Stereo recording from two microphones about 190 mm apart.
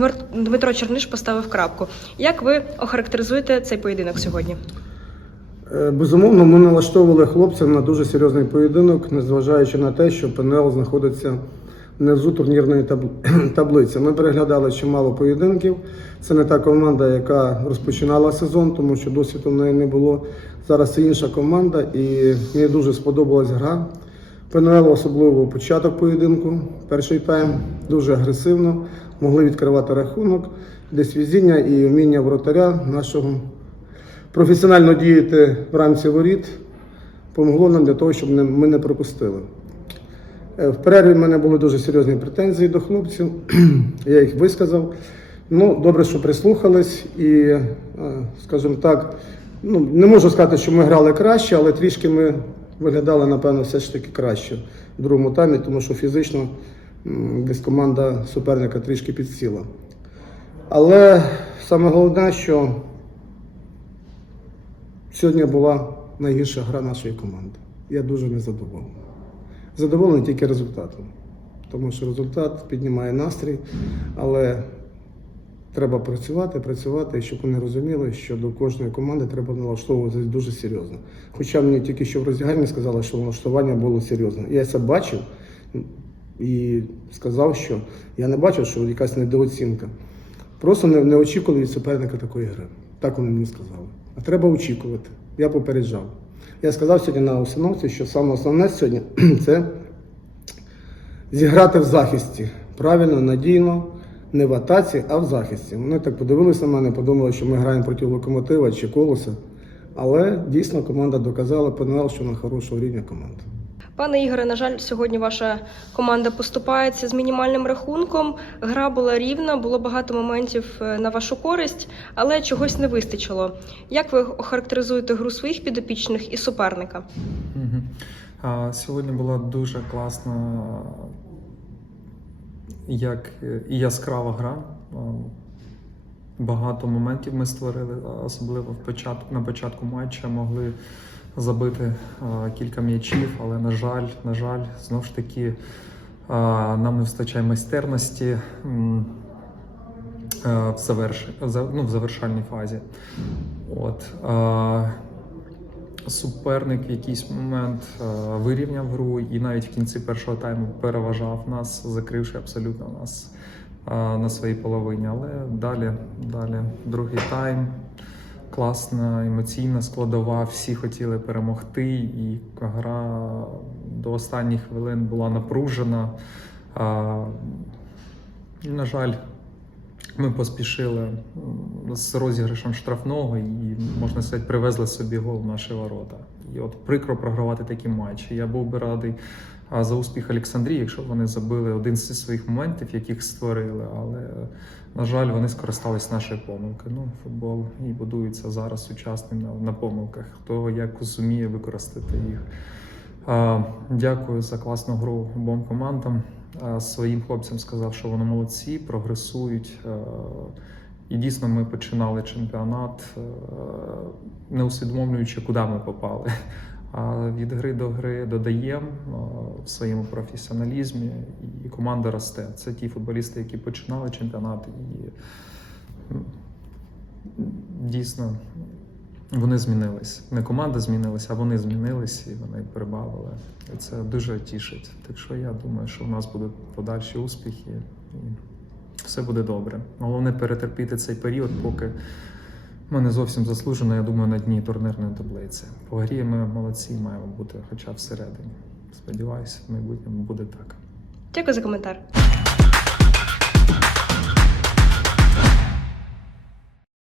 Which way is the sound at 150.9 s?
10° left (ahead or behind).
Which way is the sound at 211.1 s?
50° left (ahead or behind).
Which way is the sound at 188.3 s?
5° left (ahead or behind).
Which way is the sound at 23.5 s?
10° left (ahead or behind).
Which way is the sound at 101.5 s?
Centre (ahead or behind).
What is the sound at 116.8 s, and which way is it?
A woman's voice, 5° left (ahead or behind).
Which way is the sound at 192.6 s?
55° left (ahead or behind).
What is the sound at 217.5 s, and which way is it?
Speech, 50° left (ahead or behind).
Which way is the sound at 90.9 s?
Centre (ahead or behind).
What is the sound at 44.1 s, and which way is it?
Speech, centre (ahead or behind).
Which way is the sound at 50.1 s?
Centre (ahead or behind).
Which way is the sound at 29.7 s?
Centre (ahead or behind).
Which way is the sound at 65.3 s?
5° right (ahead or behind).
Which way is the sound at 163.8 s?
Centre (ahead or behind).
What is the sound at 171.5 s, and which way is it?
Speech, 50° left (ahead or behind).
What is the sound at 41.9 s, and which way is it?
Speech, centre (ahead or behind).